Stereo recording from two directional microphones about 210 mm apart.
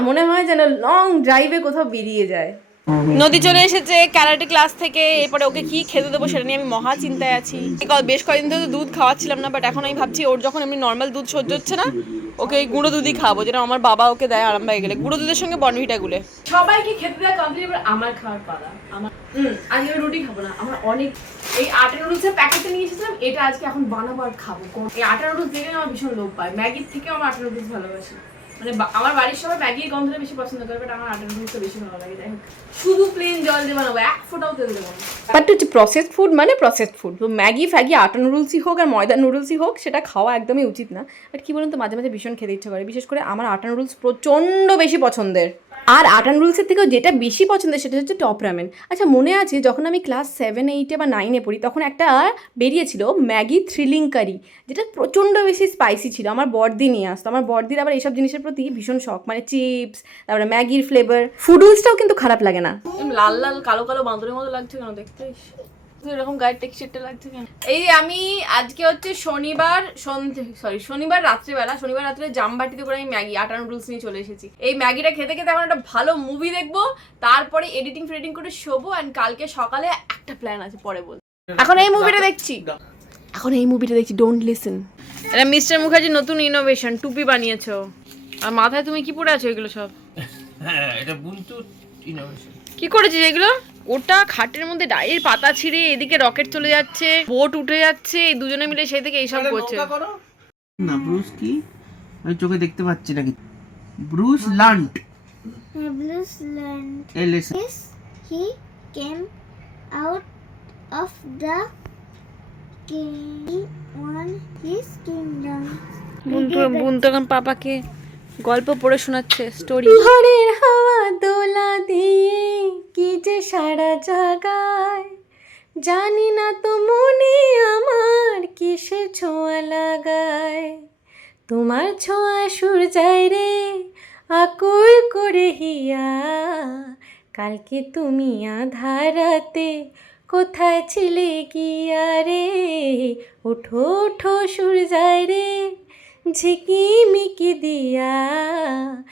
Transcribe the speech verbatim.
মনে হয় যেন লং ড্রাইভে কোথাও বেরিয়ে যায়। নদী চলে এসেছে ক্যারাটে ক্লাস থেকে, এরপরে ওকে কি খেতে দেবো সেটা নিয়ে আমি মহা চিন্তায় আছি। বেশ কয়েকদিন ধরে দুধ খাওয়াচ্ছিলাম না, বাট এখন আমি ভাবছি ওর যখন এমনি নর্মাল দুধ সহ্য হচ্ছে না, ওকে এই গুঁড়ো দুধই খাবো, যেটা আমার বাবা ওকে দেয় আরাম পায়ে গেলে, গুঁড়ো দুধের সঙ্গে বর্নভিটা গুলে। সবাইকে খেতে দেওয়া কমপ্লিট, এবার আমার খাওয়ার পালা। আমার হুম আজকে আমি রুটি খাবো না, আমার অনেক এই আটা নুডলসের প্যাকেটটা নিয়ে এসেছিলাম, এটা আজকে এখন বানাবো আর খাবো। এই আটা নুডলস দেখে আমার ভীষণ লোভ পায়, ম্যাগির থেকে আমার আটা নুডলস ভালোবাসি। মানে আমার বাড়ির সবাই ম্যাগির গন্ধটা বেশি পছন্দ করে, বাট আমার আটা নুডলসটা বেশি ভালো লাগে। তাই শুধু প্লেন জল দিয়ে বানাবো, এক ফোঁটাও তেল দেবো না। বাট হচ্ছে প্রসেসড ফুড মানে প্রসেসড ফুড, তো ম্যাগি ফ্যাগি আটা নুডলসই হোক আর ময়দা নুডলসই হোক, সেটা খাওয়া একদমই উচিত না। বাট কী বলুন তো, মাঝে মাঝে ভীষণ খেতে ইচ্ছা করে, বিশেষ করে আমার আটা নুডলস প্রচণ্ড বেশি পছন্দের। আর আটা নুডলসের থেকেও যেটা বেশি পছন্দের সেটা হচ্ছে টপ রামেন। আচ্ছা মনে আছে যখন আমি ক্লাস সেভেন এইটে বা নাইনে পড়ি, তখন একটা বেরিয়েছিল ম্যাগি থ্রিলিং কারি, যেটা প্রচণ্ড বেশি স্পাইসি ছিল। আমার বড়দি নিয়ে আসতো, আমার বড়দির আবার এইসব জিনিসের প্রতি ভীষণ শখ, মানে চিপস, তারপরে ম্যাগির ফ্লেভার। ফুডুলসটাও কিন্তু খারাপ লাগে না। লাল লাল কালো কালো বাঁদরের মতো লাগছে কেন দেখতে, এরকম গায়ের টেক্সচারটা লাগছে কেন? এই আমি আজকে হচ্ছে শনিবার সন্ধ্যে সরি শনিবার রাত্রেবেলা শনিবার রাত্রে জামবাটিতে করে আমি ম্যাগি আটা নুডলস নিয়ে চলে এসেছি। এই ম্যাগিটা খেতে খেতে এখন একটা ভালো মুভি দেখবো, তারপরে এডিটিং ফেডিটিং করে শোবো, অ্যান্ড কালকে সকালে একটা প্ল্যান আছে, পরে বল। এখন এই মুভিটা দেখছি এখন এই মুভিটা দেখছি ডোন্ট লিসেন। এটা মিস্টার মুখার্জির নতুন ইনোভেশন, টুপি বানিয়েছো। আর মাথায় তুমি কি পরে আছো এগুলো সব? হ্যাঁ এটা বুনতুট ইনোভেশন। কি করেছিস এগুলো? ওটা খাটের মধ্যে ডায়েরির পাতা ছিঁড়ে এদিকে রকেট চলে যাচ্ছে, বোট উঠে যাচ্ছে, এই দুজনে মিলে সেই থেকে এইসব করছে। না ব্রুস কি আমি চোখে দেখতে পাচ্ছি না। Bruce learnt Bruce learnt Alice he came out of the cave one his kingdom. বুনতু বুনতু এখন পাপাকে গল্প পড়ে শোনাচ্ছে, স্টোরি। ঘরের হাওয়া দোলা দিয়ে কি যে সারা জাগায়, জানি না তো মনে আমার কিসে ছোঁয়া লাগায়, তোমার ছোঁয়া সুর যায় রে আকুল করে হিয়া, কালকে তুমি আধারাতে কোথায় ছিলে গিয়া রে, ওঠো ওঠো সুর যায় রে ঝিকিমিকি দিয়া,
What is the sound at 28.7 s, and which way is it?
Speech, 5° right (ahead or behind).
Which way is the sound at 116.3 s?
5° left (ahead or behind).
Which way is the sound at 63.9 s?
Centre (ahead or behind).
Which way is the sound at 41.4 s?
Centre (ahead or behind).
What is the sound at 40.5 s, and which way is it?
A woman's voice, 15° right (ahead or behind).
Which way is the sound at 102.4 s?
25° left (ahead or behind).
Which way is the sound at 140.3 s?
5° right (ahead or behind).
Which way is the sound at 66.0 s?
5° left (ahead or behind).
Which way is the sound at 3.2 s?
5° left (ahead or behind).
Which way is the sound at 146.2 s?
10° right (ahead or behind).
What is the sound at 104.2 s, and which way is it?
Speech, 25° left (ahead or behind).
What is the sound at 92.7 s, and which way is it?
Speech, 5° left (ahead or behind).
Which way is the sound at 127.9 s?
5° right (ahead or behind).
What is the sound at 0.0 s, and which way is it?
A woman's voice, 5° right (ahead or behind).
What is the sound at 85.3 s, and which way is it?
Speech, centre (ahead or behind).